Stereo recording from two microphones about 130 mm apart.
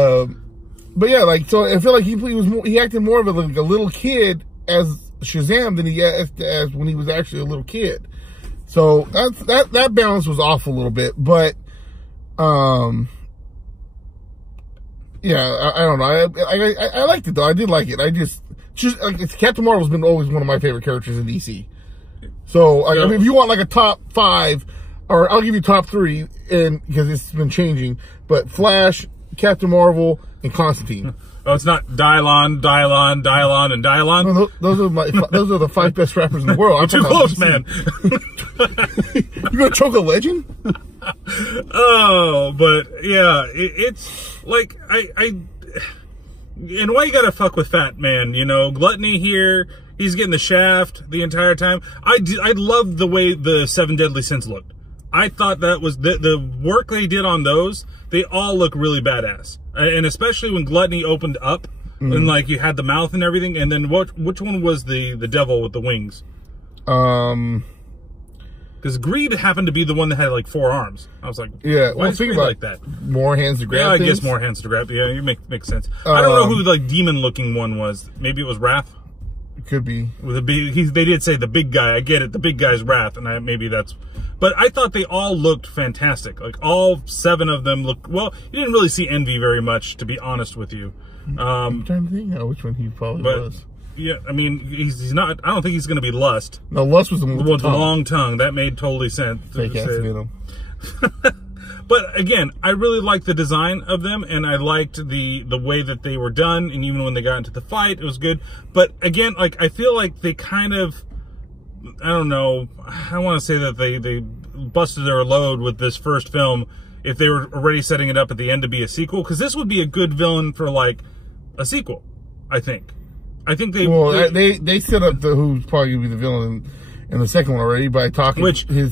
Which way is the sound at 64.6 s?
35° left (ahead or behind).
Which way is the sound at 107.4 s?
35° left (ahead or behind).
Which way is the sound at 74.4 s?
30° left (ahead or behind).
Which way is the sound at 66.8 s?
15° right (ahead or behind).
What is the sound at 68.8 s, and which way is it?
A man's voice, 30° left (ahead or behind).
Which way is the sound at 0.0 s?
15° right (ahead or behind).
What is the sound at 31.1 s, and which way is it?
Speech, 30° left (ahead or behind).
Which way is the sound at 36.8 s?
35° left (ahead or behind).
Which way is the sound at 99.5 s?
15° right (ahead or behind).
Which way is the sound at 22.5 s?
15° right (ahead or behind).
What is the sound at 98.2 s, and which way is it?
A man's voice, 35° left (ahead or behind).